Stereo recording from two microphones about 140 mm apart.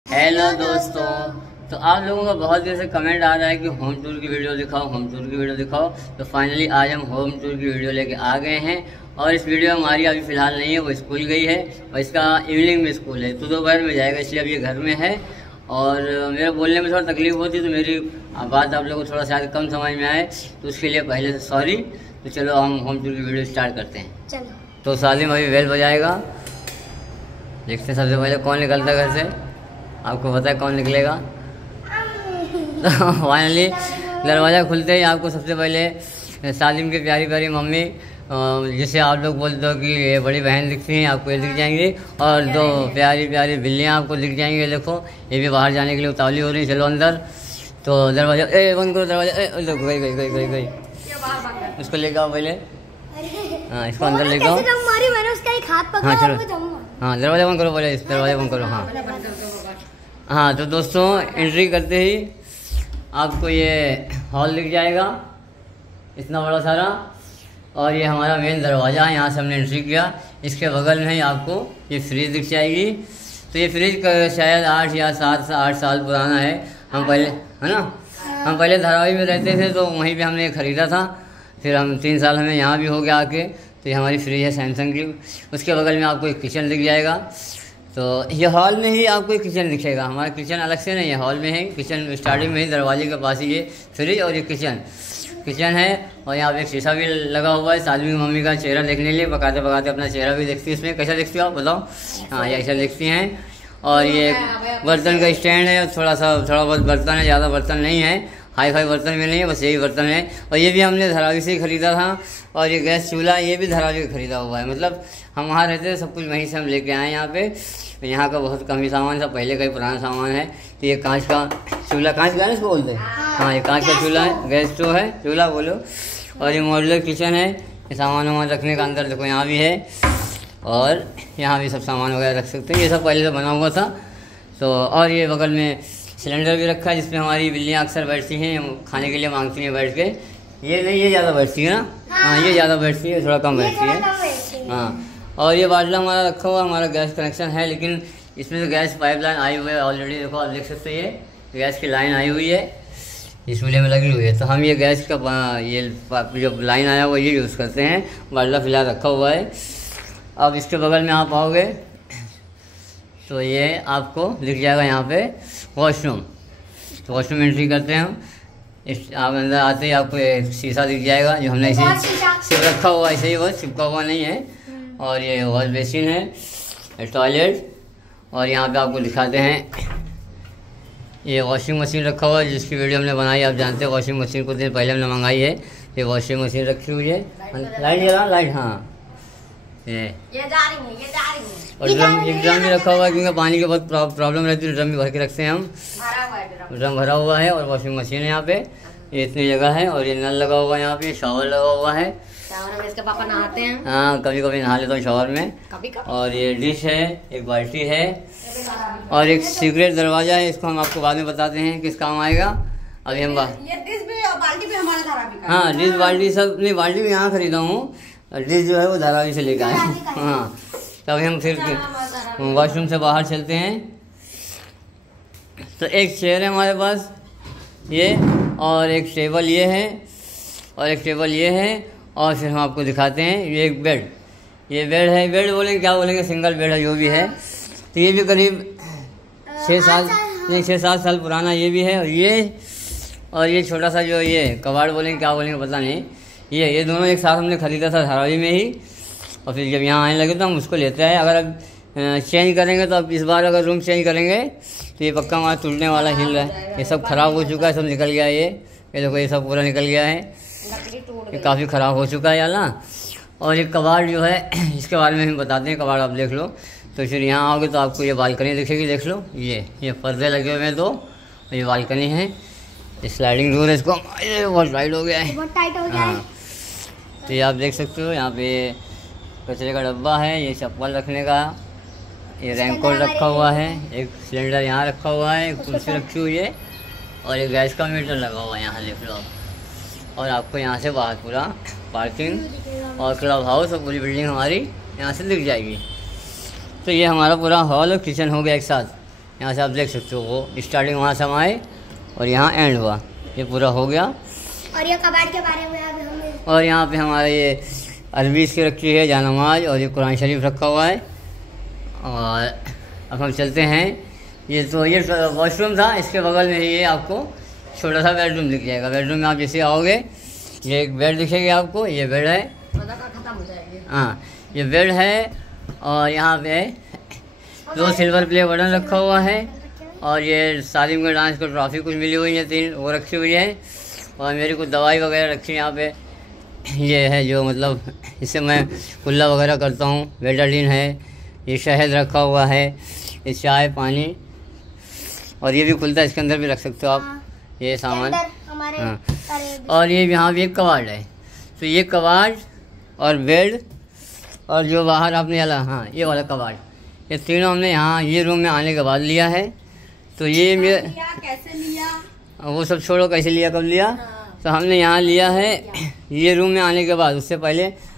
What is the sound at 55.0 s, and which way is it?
A man's voice, centre (ahead or behind).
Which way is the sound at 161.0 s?
15° right (ahead or behind).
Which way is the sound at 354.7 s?
5° right (ahead or behind).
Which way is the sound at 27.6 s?
10° right (ahead or behind).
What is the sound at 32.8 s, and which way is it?
Speech, 10° right (ahead or behind).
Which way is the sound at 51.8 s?
5° right (ahead or behind).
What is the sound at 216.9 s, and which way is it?
Speech, 15° right (ahead or behind).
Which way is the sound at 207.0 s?
Centre (ahead or behind).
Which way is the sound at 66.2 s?
Centre (ahead or behind).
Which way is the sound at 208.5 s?
10° right (ahead or behind).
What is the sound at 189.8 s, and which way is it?
Speech, 5° left (ahead or behind).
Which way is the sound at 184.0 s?
Centre (ahead or behind).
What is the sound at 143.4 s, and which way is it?
A man's voice, centre (ahead or behind).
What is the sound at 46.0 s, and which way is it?
A man's voice, centre (ahead or behind).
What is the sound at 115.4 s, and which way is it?
A man's voice, 5° right (ahead or behind).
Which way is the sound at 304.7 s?
90° right.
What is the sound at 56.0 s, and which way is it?
A man's voice, 10° right (ahead or behind).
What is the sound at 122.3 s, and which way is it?
Speech, 30° right (ahead or behind).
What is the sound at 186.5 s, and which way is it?
Speech, 15° left (ahead or behind).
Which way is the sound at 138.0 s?
Centre (ahead or behind).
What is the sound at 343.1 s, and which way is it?
Speech, 5° left (ahead or behind).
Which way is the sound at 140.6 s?
15° right (ahead or behind).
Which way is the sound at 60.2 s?
Centre (ahead or behind).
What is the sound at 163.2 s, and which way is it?
Speech, 10° right (ahead or behind).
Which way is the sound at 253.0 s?
Centre (ahead or behind).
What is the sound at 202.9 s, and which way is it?
A woman's voice, 90° right.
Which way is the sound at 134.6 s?
10° right (ahead or behind).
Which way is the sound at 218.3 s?
15° right (ahead or behind).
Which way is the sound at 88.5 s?
25° right (ahead or behind).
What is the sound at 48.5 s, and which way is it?
A man's voice, 25° right (ahead or behind).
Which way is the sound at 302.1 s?
20° right (ahead or behind).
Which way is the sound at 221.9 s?
25° right (ahead or behind).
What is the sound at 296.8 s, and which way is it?
Speech, centre (ahead or behind).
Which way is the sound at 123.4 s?
5° right (ahead or behind).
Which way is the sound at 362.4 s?
Centre (ahead or behind).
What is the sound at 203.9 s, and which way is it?
Speech, 5° right (ahead or behind).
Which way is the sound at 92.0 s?
Centre (ahead or behind).